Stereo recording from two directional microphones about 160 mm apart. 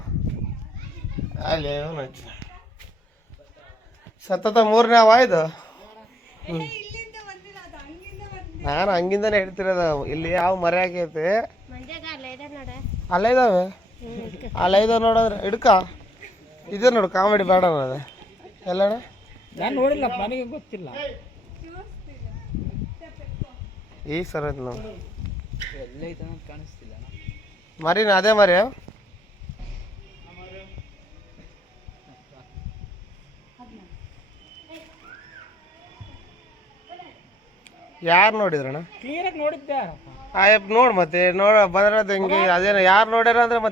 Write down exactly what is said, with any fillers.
ಅಲ್ಲಿ ಸತತ ಮೂರನೇ ಅವ ಇದು. ನಾನು ಹಂಗಿಂದಾನೆ ಹೇಳ್ತಿರೋದು. ಇಲ್ಲಿ ಯಾವ ಮರ ಆಗೈತೆ ಅಲ್ಲ ಇದಾವೆ ಅಲ್ಲ ಇದಾವ ನೋಡಿದ್ರೆ ಹಿಡ್ಕ ಇದೆ ನೋಡು. ಕಾಮಿಡಿ ಬೇಡ ಅದ ಎಲ್ಲ ನಾನು ನೋಡಿಲ್ಲ, ನನಗೆ ಗೊತ್ತಿಲ್ಲ. ಈಗ ಸರ್ ನಾವು ಕಾಣಿಸ್ತಿಲ್ಲ ಮರಿನ ಅದೇ ಮರಿ ಯಾರು ನೋಡಿದ್ರಣ್ಣ? ಕ್ಲಿಯರ್ ಆಗಿ ನೋಡಿದ್ದೆ. ಆಯಪ್ಪ ನೋಡ್ ಮತ್ತೆ ನೋಡ ಬಂದ್ರದ ಹೆಂಗೆ ಅದೇನ ಯಾರು ನೋಡ್ಯಾರ ಅಂದ್ರೆ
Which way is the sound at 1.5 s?
20° left (ahead or behind).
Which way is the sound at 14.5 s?
35° left (ahead or behind).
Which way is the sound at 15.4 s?
30° left (ahead or behind).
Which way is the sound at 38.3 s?
25° left (ahead or behind).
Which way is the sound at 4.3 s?
30° left (ahead or behind).